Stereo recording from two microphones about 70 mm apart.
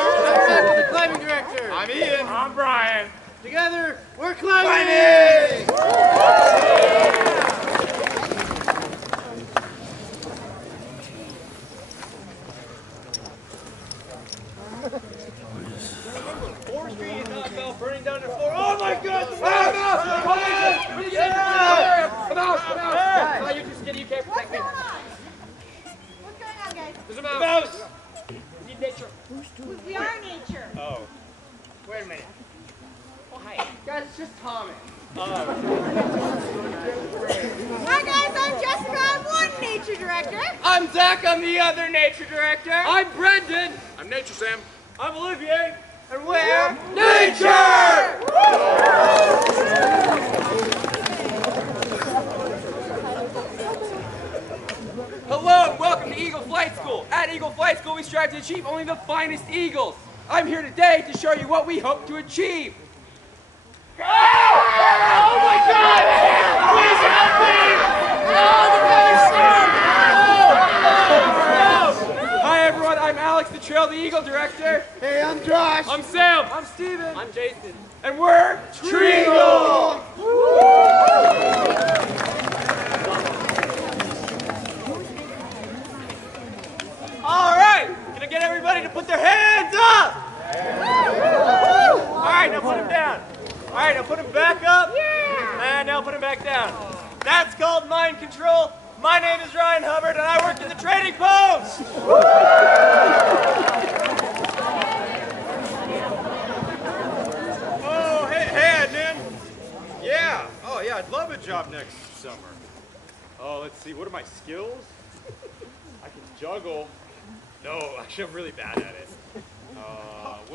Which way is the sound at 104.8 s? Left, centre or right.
Left.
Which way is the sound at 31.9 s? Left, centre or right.
Centre.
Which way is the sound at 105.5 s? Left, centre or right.
Left.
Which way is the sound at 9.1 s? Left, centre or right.
Centre.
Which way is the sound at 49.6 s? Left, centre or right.
Right.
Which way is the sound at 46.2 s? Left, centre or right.
Centre.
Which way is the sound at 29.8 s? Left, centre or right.
Centre.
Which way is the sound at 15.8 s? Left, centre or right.
Left.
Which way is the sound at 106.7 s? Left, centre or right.
Right.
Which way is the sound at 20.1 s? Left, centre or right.
Centre.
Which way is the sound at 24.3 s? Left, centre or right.
Right.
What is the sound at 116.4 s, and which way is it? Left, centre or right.
Speech, centre.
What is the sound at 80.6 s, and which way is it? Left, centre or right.
Run, right.